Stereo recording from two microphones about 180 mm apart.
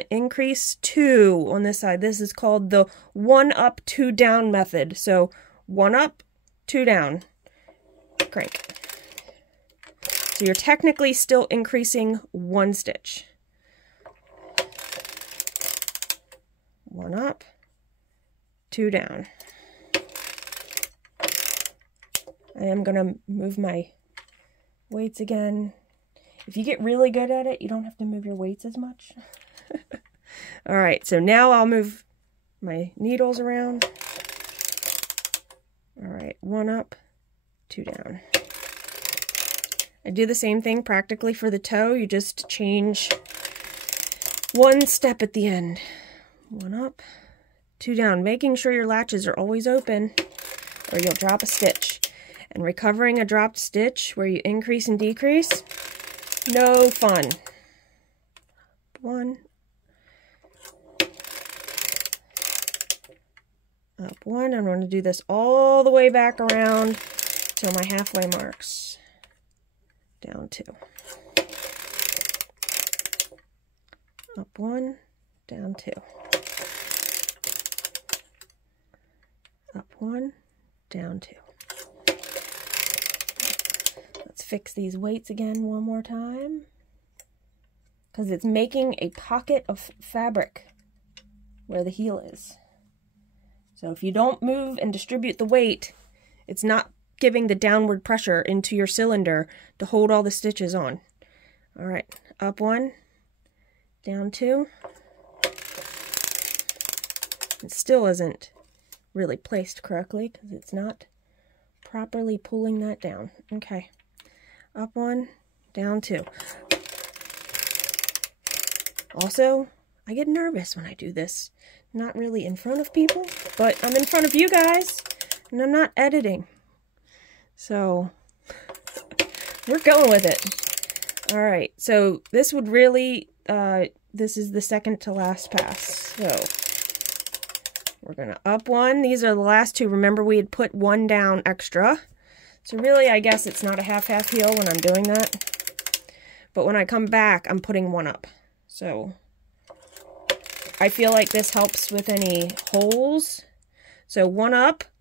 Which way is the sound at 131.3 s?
55° right (ahead or behind).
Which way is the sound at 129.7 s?
60° right (ahead or behind).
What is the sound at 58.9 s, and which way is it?
Speech, 55° right (ahead or behind).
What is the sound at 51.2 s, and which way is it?
Mechanisms, 60° right (ahead or behind).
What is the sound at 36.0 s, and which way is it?
Speech, 60° right (ahead or behind).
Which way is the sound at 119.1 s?
55° right (ahead or behind).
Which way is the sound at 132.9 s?
60° right (ahead or behind).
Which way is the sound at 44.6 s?
60° right (ahead or behind).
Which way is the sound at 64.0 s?
55° right (ahead or behind).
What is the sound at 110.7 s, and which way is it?
Speech, 55° right (ahead or behind).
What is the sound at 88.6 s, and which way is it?
Speech, 55° right (ahead or behind).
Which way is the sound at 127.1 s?
50° right (ahead or behind).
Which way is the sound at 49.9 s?
60° right (ahead or behind).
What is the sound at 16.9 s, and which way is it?
Speech, 60° right (ahead or behind).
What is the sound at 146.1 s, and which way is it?
Speech, 55° right (ahead or behind).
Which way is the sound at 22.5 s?
55° right (ahead or behind).